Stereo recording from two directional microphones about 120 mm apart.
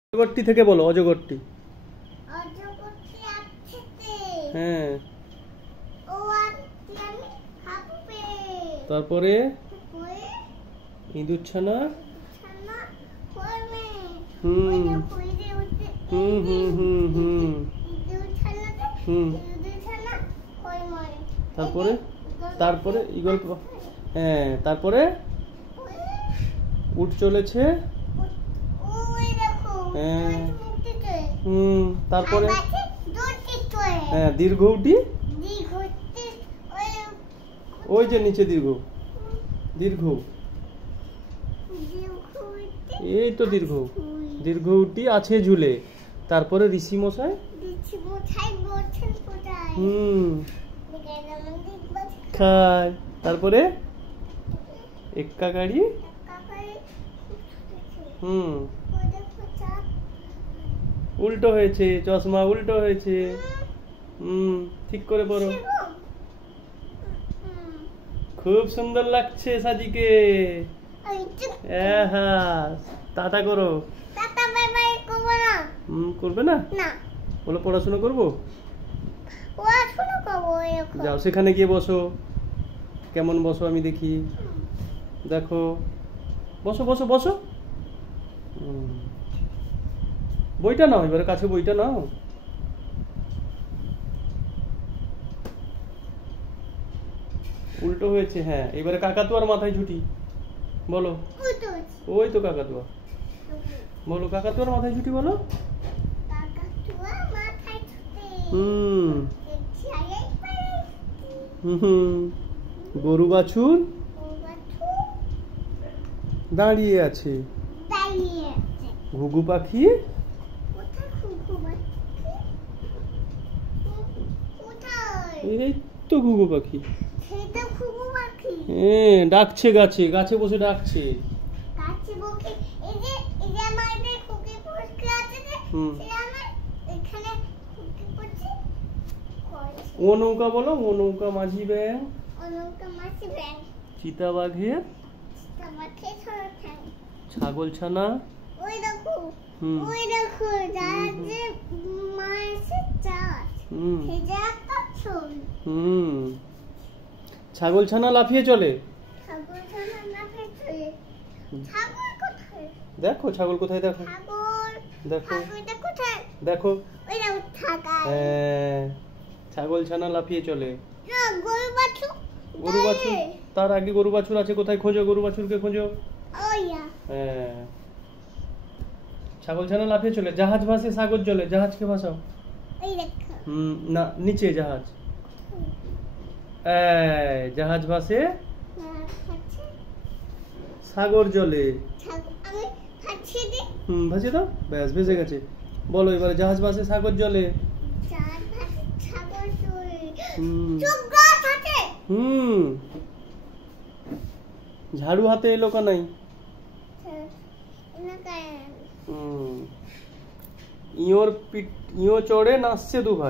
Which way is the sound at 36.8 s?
5° left (ahead or behind).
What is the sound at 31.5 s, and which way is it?
Speech, 30° right (ahead or behind).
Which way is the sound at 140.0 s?
25° right (ahead or behind).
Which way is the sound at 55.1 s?
10° right (ahead or behind).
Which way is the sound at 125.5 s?
45° right (ahead or behind).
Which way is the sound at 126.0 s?
65° right (ahead or behind).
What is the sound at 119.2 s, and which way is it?
A man's voice, 20° right (ahead or behind).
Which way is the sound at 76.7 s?
Centre (ahead or behind).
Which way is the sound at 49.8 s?
40° right (ahead or behind).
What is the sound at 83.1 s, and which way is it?
Speech, 30° right (ahead or behind).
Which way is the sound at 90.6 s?
20° right (ahead or behind).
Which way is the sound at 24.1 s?
35° right (ahead or behind).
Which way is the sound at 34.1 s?
25° right (ahead or behind).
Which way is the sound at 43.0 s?
35° right (ahead or behind).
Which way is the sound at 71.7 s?
15° right (ahead or behind).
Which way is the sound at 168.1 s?
5° right (ahead or behind).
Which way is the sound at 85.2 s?
20° right (ahead or behind).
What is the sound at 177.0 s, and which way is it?
A man's voice, 10° right (ahead or behind).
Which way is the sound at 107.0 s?
10° right (ahead or behind).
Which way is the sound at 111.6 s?
40° right (ahead or behind).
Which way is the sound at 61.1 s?
10° right (ahead or behind).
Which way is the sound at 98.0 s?
20° right (ahead or behind).